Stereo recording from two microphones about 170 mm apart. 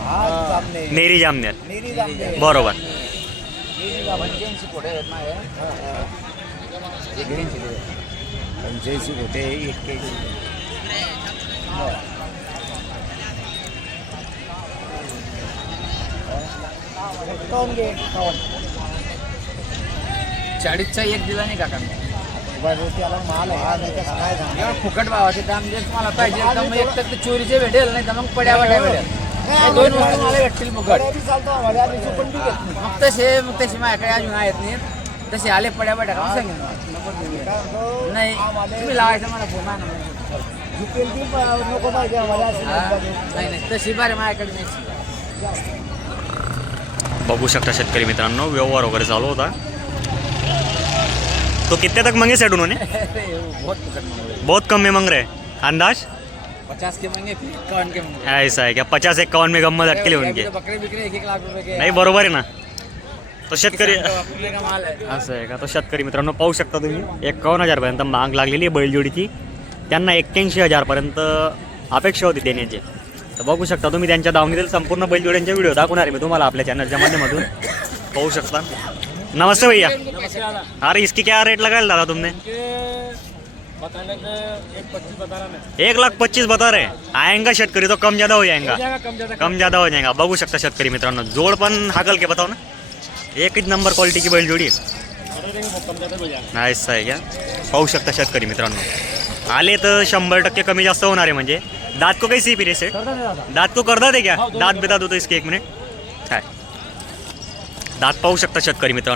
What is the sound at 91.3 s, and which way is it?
A man's voice, 20° right (ahead or behind).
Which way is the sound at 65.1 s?
5° right (ahead or behind).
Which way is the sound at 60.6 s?
45° right (ahead or behind).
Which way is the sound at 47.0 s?
5° right (ahead or behind).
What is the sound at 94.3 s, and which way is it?
Speech, centre (ahead or behind).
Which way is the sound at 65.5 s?
Centre (ahead or behind).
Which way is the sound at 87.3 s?
5° right (ahead or behind).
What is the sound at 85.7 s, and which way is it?
Speech, 5° right (ahead or behind).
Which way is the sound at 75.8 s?
10° right (ahead or behind).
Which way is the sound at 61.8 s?
5° right (ahead or behind).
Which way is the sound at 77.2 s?
75° left (ahead or behind).